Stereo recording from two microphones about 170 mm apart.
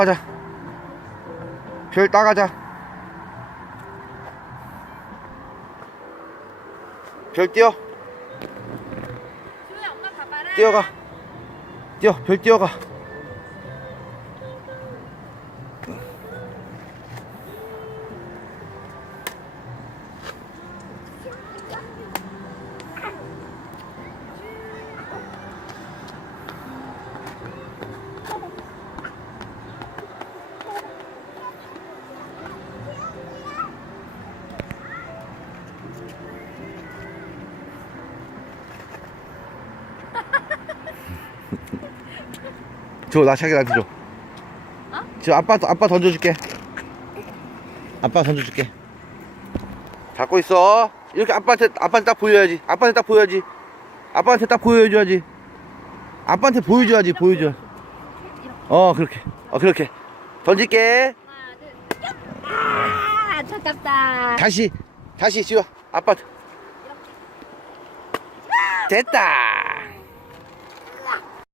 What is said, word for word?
가자. 별 따가자. 별 뛰어. 뛰어가. 뛰어. 별 뛰어가. 줘, 나 자기한테 줘. 어? 저 아빠, 아빠 던져줄게. 아빠 던져줄게. 잡고 있어. 이렇게 아빠한테, 아빠한테 딱 보여야지. 아빠한테 딱 보여야지. 아빠한테 딱 보여줘야지. 아빠한테 보여줘야지, 보여줘. 어, 그렇게. 어, 그렇게. 던질게. 아, 안타깝다. 다시, 다시, 지워. 아빠한테. 됐다.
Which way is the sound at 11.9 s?
5° left (ahead or behind).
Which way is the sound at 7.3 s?
5° right (ahead or behind).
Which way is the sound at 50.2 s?
10° left (ahead or behind).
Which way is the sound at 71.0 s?
25° left (ahead or behind).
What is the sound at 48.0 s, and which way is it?
Speech, 45° right (ahead or behind).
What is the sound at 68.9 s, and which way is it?
Speech, 10° right (ahead or behind).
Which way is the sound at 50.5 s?
5° right (ahead or behind).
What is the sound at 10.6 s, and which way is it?
A man's voice, 5° left (ahead or behind).